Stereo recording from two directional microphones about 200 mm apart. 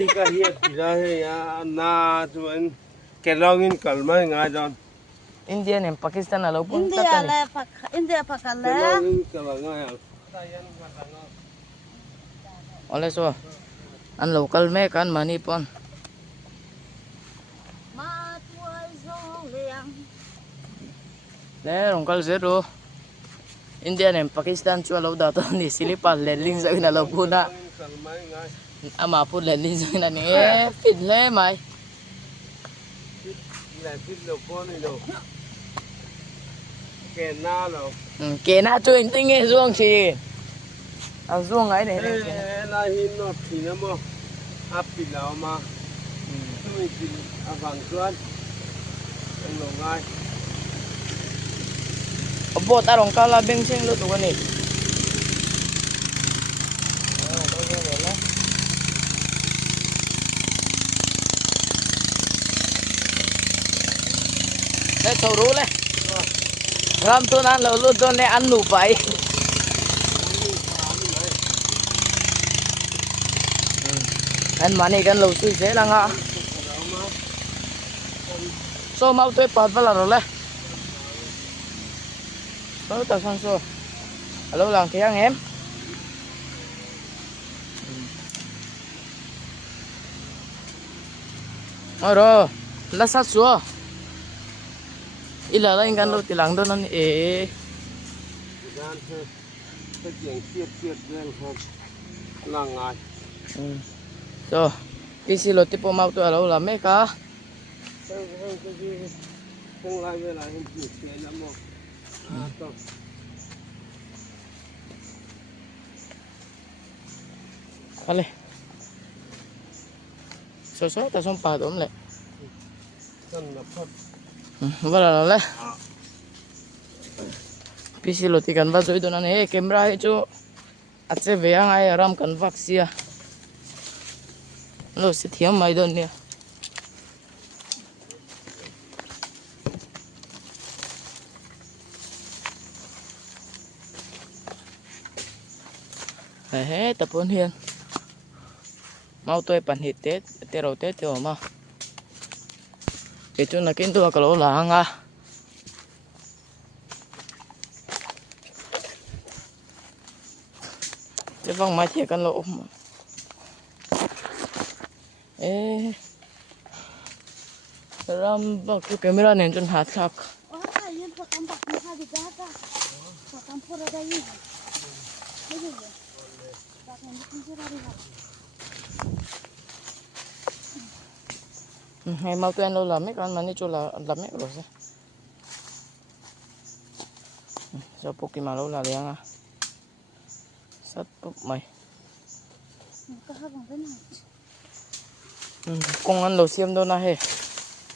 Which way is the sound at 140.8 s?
5° left (ahead or behind).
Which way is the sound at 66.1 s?
45° right (ahead or behind).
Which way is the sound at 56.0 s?
40° left (ahead or behind).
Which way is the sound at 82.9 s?
5° right (ahead or behind).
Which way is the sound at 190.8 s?
10° right (ahead or behind).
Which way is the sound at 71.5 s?
30° left (ahead or behind).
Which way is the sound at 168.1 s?
20° right (ahead or behind).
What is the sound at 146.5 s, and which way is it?
Speech, 35° right (ahead or behind).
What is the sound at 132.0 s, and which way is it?
Speech, 30° right (ahead or behind).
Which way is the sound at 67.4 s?
Centre (ahead or behind).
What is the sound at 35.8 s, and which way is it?
Vehicle, 25° right (ahead or behind).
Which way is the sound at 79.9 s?
5° right (ahead or behind).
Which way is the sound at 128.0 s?
5° right (ahead or behind).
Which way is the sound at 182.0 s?
10° right (ahead or behind).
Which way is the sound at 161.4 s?
5° right (ahead or behind).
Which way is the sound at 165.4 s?
25° right (ahead or behind).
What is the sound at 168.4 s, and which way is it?
Speech, 40° right (ahead or behind).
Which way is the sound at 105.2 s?
20° right (ahead or behind).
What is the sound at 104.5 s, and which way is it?
Speech, 5° left (ahead or behind).